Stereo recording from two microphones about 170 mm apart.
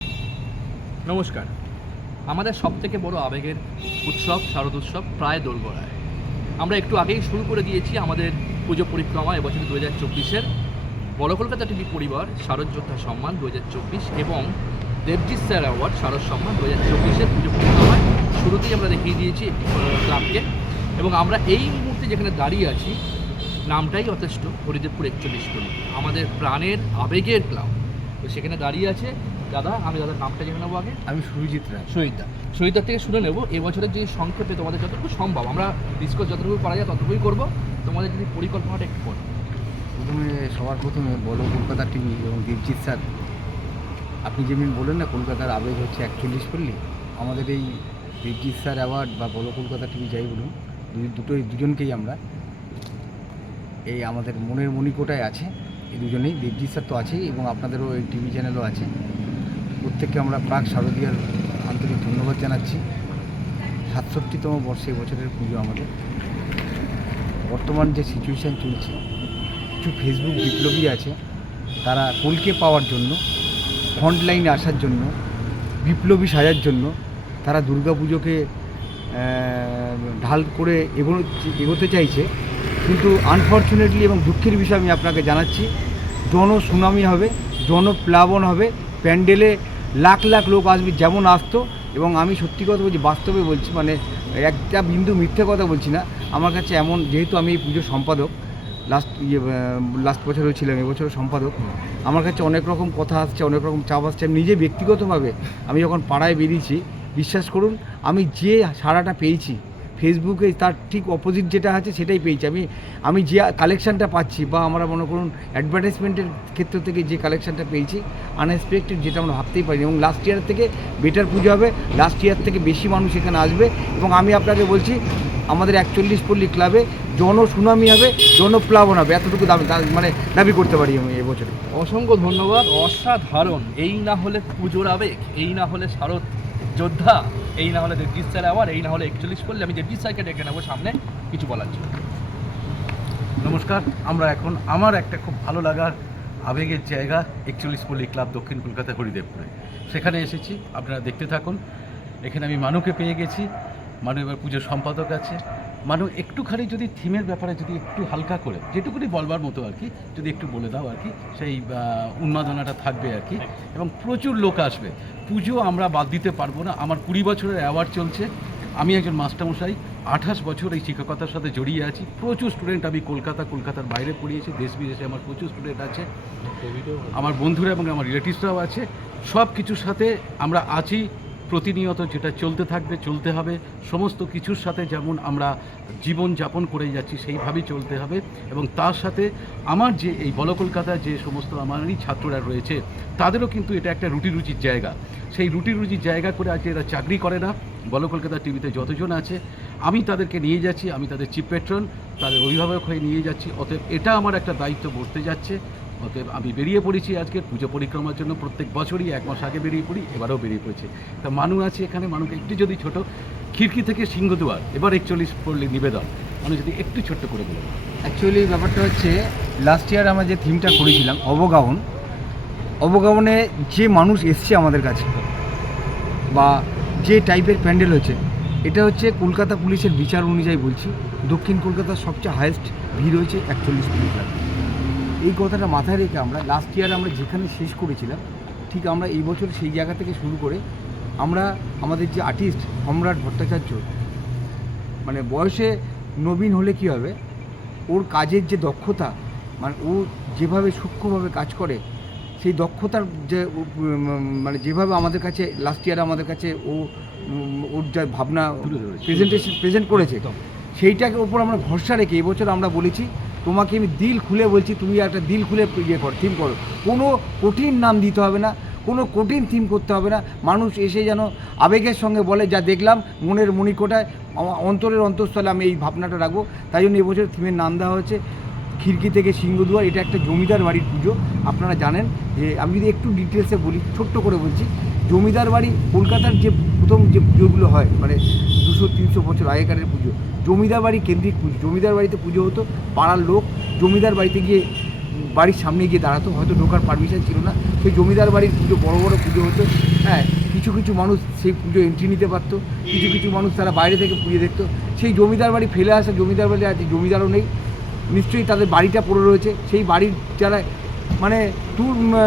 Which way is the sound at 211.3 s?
10° left (ahead or behind).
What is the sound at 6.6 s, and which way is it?
Speech, 5° right (ahead or behind).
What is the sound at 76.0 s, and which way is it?
Speech, 5° right (ahead or behind).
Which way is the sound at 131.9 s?
25° right (ahead or behind).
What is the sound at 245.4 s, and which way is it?
Speech, 10° right (ahead or behind).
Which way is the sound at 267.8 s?
10° right (ahead or behind).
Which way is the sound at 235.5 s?
15° right (ahead or behind).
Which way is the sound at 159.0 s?
5° left (ahead or behind).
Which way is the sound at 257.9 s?
10° right (ahead or behind).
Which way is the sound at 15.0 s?
5° right (ahead or behind).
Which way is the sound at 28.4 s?
Centre (ahead or behind).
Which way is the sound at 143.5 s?
10° left (ahead or behind).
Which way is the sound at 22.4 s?
10° right (ahead or behind).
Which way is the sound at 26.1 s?
5° right (ahead or behind).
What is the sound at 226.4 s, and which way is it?
Speech, 10° right (ahead or behind).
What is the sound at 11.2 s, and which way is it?
Speech, 5° right (ahead or behind).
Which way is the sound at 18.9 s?
5° right (ahead or behind).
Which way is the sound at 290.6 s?
10° right (ahead or behind).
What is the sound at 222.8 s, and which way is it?
Speech, 10° right (ahead or behind).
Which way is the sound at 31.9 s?
30° right (ahead or behind).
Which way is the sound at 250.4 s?
10° right (ahead or behind).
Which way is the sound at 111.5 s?
10° right (ahead or behind).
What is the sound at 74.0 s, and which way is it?
Speech, 5° right (ahead or behind).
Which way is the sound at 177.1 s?
10° left (ahead or behind).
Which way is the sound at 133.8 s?
10° right (ahead or behind).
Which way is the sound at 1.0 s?
10° right (ahead or behind).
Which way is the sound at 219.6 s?
5° right (ahead or behind).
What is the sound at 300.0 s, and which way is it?
Speech, 10° right (ahead or behind).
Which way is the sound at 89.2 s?
5° right (ahead or behind).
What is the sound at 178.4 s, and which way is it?
Speech, 5° left (ahead or behind).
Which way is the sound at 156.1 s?
10° left (ahead or behind).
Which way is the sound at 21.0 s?
5° right (ahead or behind).